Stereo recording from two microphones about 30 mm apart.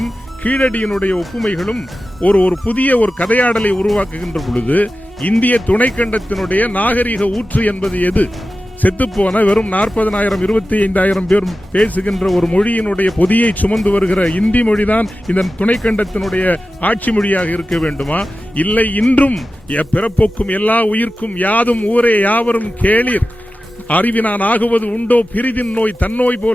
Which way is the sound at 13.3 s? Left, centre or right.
Left.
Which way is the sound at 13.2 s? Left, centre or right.
Left.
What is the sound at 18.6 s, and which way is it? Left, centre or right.
Speech, left.